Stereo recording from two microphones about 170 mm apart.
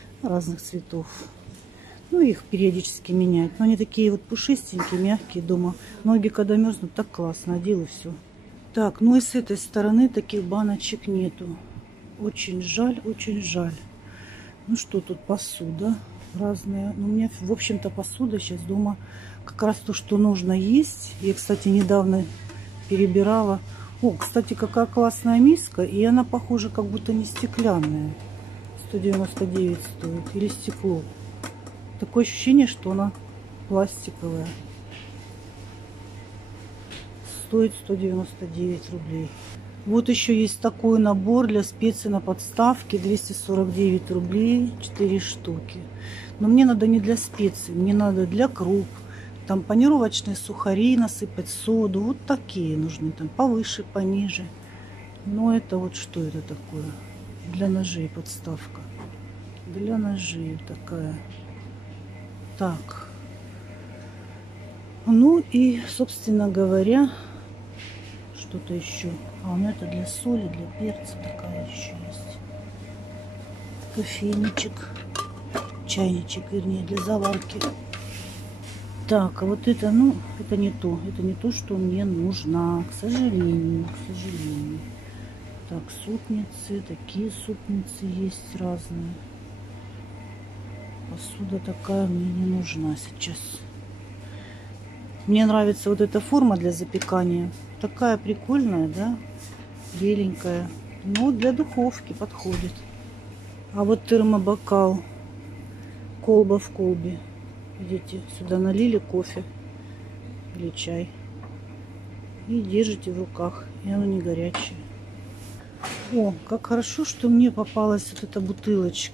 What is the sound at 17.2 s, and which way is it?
Speech, 10° right (ahead or behind).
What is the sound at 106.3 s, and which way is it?
Speech, 10° right (ahead or behind).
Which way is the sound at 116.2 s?
Centre (ahead or behind).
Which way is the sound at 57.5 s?
5° right (ahead or behind).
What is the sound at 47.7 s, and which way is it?
Speech, 5° right (ahead or behind).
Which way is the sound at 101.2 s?
Centre (ahead or behind).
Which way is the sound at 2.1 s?
15° right (ahead or behind).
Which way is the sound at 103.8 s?
10° right (ahead or behind).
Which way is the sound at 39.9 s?
5° right (ahead or behind).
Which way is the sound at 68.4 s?
5° right (ahead or behind).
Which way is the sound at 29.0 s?
10° right (ahead or behind).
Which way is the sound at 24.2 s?
10° right (ahead or behind).